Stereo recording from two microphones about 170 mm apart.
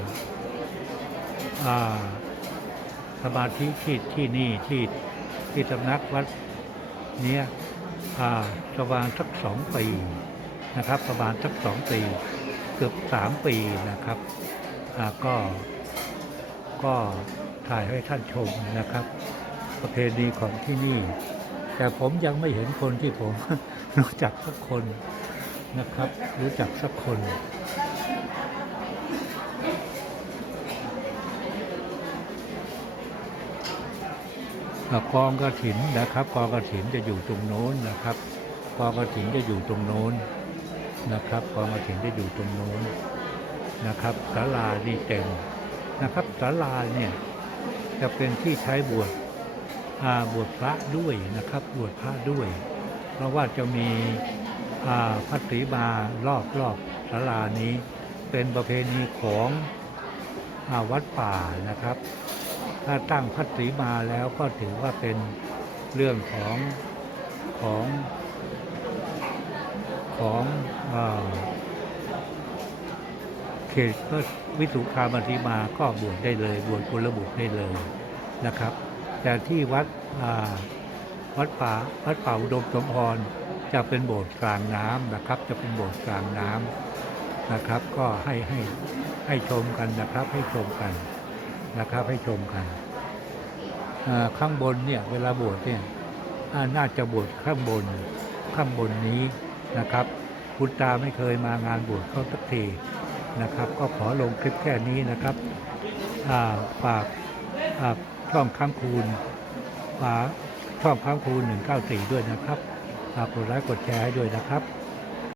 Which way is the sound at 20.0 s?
15° right (ahead or behind).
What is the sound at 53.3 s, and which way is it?
Speech, 5° right (ahead or behind).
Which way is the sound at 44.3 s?
5° right (ahead or behind).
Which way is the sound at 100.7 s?
15° right (ahead or behind).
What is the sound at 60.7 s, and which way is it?
Speech, 15° right (ahead or behind).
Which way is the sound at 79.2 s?
15° right (ahead or behind).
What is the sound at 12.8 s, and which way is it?
Speech, 15° right (ahead or behind).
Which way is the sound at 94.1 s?
20° right (ahead or behind).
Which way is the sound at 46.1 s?
10° right (ahead or behind).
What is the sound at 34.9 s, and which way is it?
Speech, 15° right (ahead or behind).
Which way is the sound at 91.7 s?
10° right (ahead or behind).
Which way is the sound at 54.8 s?
10° right (ahead or behind).